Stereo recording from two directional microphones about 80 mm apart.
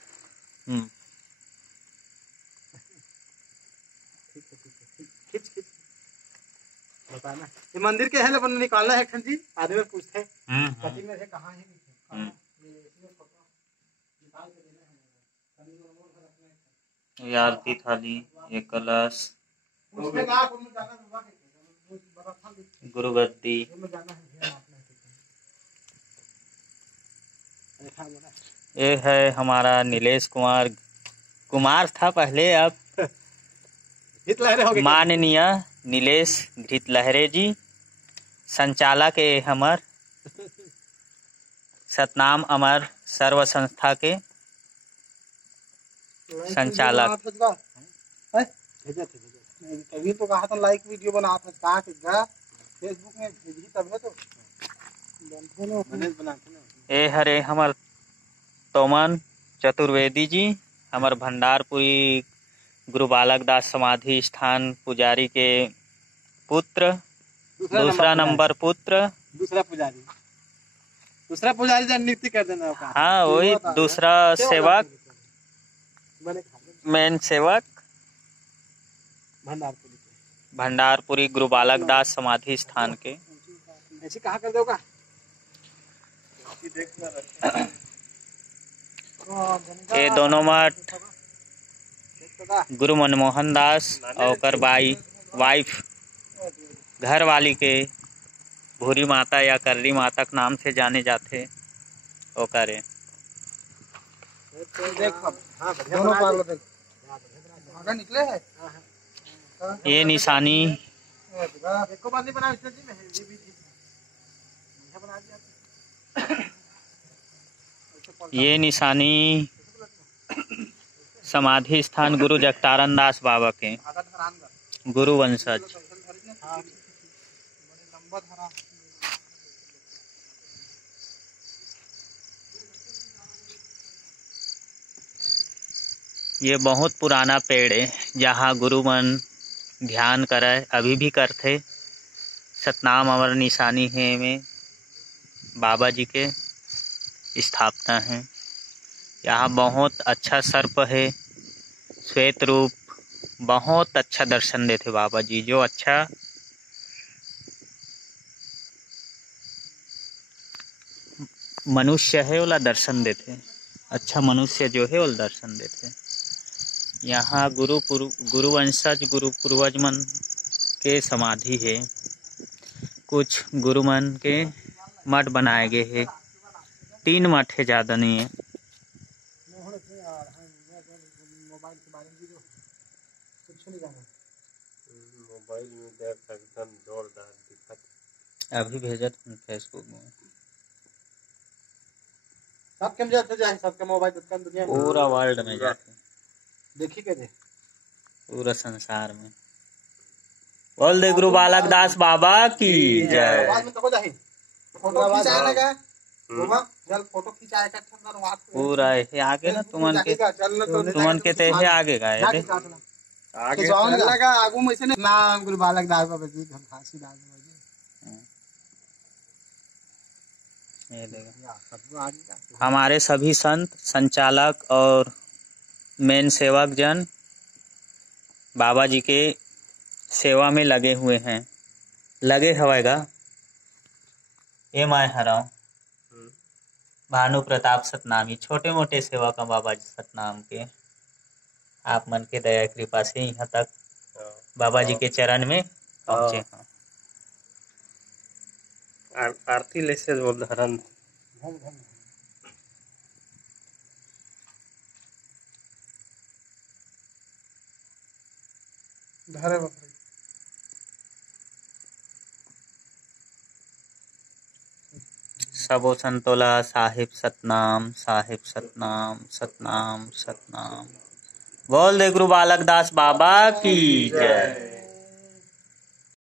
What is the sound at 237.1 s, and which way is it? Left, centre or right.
A man's voice, left.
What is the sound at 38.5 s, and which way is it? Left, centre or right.
Speech, centre.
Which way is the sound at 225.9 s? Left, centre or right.
Centre.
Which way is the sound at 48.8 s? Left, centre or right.
Left.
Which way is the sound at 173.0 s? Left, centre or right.
Centre.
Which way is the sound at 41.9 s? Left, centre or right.
Left.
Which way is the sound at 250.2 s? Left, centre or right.
Left.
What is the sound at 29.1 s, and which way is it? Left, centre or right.
Speech, left.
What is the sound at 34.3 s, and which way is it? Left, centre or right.
Speech, left.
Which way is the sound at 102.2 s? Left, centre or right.
Left.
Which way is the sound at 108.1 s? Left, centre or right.
Centre.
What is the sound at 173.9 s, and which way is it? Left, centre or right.
Speech, left.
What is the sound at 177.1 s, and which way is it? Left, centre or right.
Speech, left.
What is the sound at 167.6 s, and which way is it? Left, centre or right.
Speech, left.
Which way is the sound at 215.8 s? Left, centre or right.
Right.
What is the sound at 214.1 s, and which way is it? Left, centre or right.
Speech, left.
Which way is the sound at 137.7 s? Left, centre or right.
Centre.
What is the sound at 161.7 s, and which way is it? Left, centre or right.
Speech, left.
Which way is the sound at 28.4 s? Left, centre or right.
Right.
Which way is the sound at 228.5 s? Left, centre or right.
Left.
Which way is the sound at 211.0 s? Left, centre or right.
Left.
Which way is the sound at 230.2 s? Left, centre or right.
Left.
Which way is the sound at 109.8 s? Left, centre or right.
Centre.